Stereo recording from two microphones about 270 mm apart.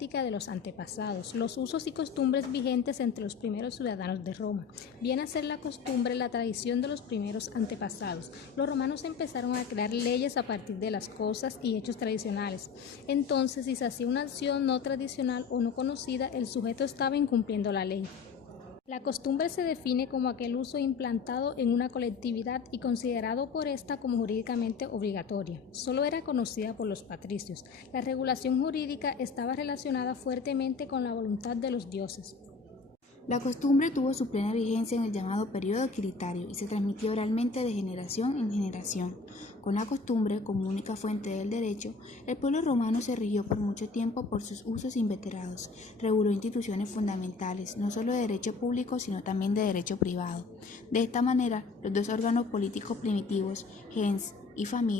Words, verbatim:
característica de los antepasados, los usos y costumbres vigentes entre los primeros ciudadanos de Roma. Viene a ser la costumbre, la tradición de los primeros antepasados. Los romanos empezaron a crear leyes a partir de las cosas y hechos tradicionales. Entonces, si se hacía una acción no tradicional o no conocida, el sujeto estaba incumpliendo la ley. La costumbre se define como aquel uso implantado en una colectividad y considerado por ésta como jurídicamente obligatoria. Solo era conocida por los patricios. La regulación jurídica estaba relacionada fuertemente con la voluntad de los dioses. La costumbre tuvo su plena vigencia en el llamado período quiritario y se transmitió oralmente de generación en generación. Con la costumbre, como única fuente del derecho, el pueblo romano se rigió por mucho tiempo por sus usos inveterados. Reguló instituciones fundamentales, no solo de derecho público, sino también de derecho privado. De esta manera, los dos órganos políticos primitivos, gens y familia,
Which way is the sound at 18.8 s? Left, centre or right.
Left.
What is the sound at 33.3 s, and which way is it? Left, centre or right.
A woman's voice, left.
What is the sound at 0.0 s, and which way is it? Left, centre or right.
A woman's voice, left.